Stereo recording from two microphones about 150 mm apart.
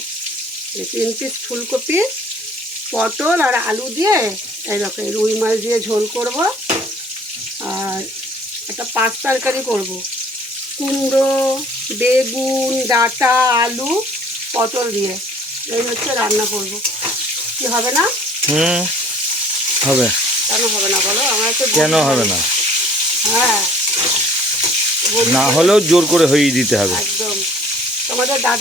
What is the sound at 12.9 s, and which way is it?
Frying, 20° right (ahead or behind).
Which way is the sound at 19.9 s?
5° right (ahead or behind).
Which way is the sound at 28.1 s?
5° right (ahead or behind).